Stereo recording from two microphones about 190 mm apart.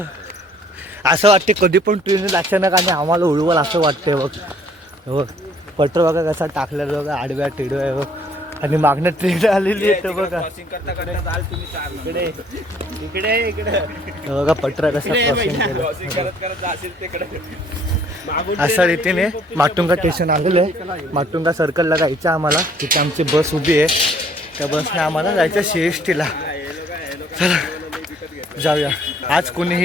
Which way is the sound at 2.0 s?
20° right (ahead or behind).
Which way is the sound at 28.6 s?
5° right (ahead or behind).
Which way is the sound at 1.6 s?
50° right (ahead or behind).